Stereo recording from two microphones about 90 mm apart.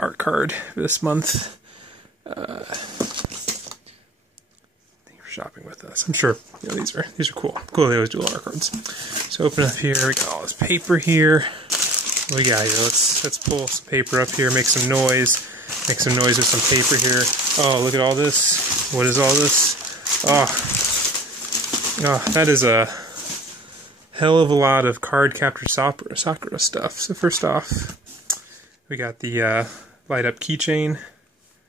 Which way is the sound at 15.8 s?
40° right (ahead or behind).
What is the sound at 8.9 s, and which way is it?
Speech, 55° right (ahead or behind).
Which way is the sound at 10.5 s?
25° right (ahead or behind).